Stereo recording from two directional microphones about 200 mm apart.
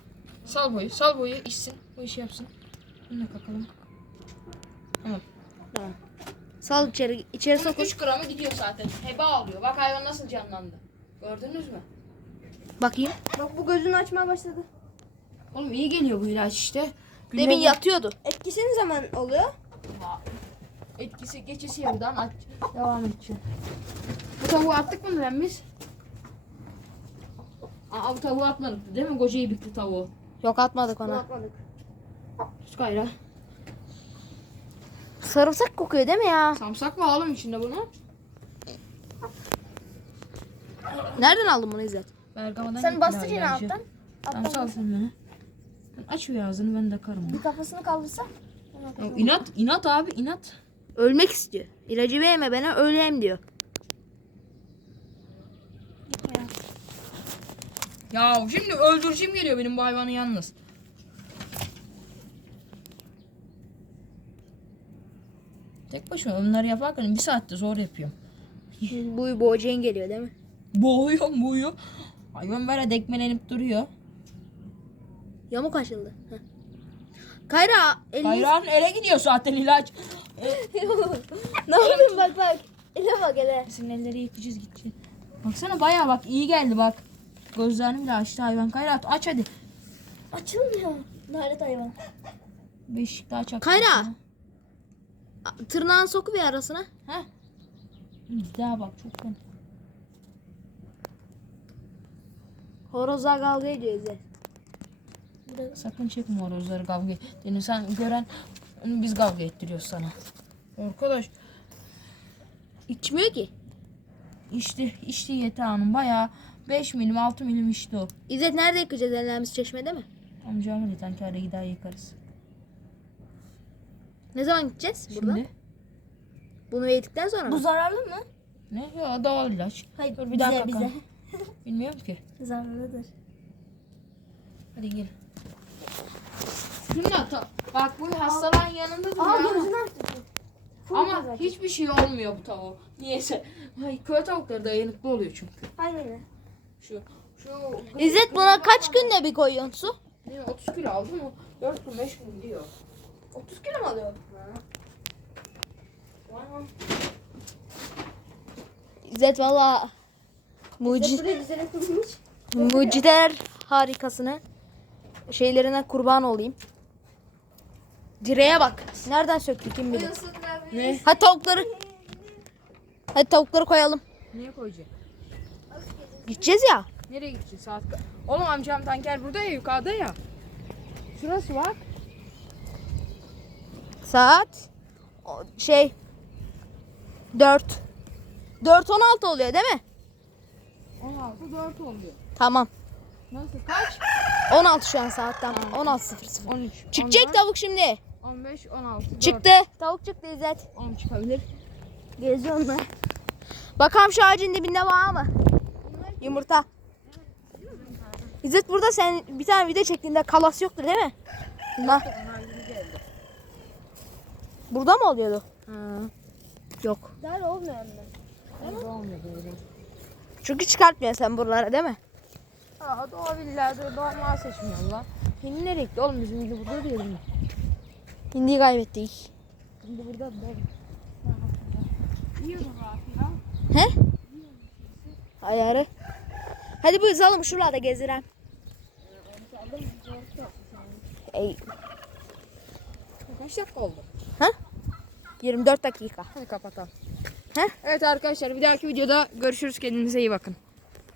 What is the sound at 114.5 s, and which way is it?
A woman's voice, 15° left (ahead or behind).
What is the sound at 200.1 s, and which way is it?
A woman's voice, 15° left (ahead or behind).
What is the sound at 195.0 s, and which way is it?
A woman's voice, 5° left (ahead or behind).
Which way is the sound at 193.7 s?
Centre (ahead or behind).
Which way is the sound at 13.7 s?
50° left (ahead or behind).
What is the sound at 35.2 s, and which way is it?
A woman's voice, 15° left (ahead or behind).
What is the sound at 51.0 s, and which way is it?
A woman's voice, 10° left (ahead or behind).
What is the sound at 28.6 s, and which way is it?
Speech, 30° left (ahead or behind).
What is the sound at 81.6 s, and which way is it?
A woman's voice, 35° left (ahead or behind).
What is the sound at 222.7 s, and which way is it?
Speech, 15° left (ahead or behind).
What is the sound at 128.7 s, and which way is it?
A woman's voice, 25° left (ahead or behind).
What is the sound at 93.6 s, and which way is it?
Speech, 15° left (ahead or behind).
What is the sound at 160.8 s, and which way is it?
Speech, 20° left (ahead or behind).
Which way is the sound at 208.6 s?
15° left (ahead or behind).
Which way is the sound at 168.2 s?
5° left (ahead or behind).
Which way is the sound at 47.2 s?
20° left (ahead or behind).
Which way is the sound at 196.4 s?
40° left (ahead or behind).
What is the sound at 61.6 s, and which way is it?
Vehicle, 30° right (ahead or behind).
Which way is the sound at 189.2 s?
Centre (ahead or behind).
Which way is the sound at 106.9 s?
20° left (ahead or behind).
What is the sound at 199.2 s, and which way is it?
A woman's voice, 35° left (ahead or behind).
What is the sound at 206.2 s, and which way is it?
A woman's voice, 5° left (ahead or behind).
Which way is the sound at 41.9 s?
25° left (ahead or behind).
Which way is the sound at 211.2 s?
25° left (ahead or behind).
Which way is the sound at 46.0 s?
30° left (ahead or behind).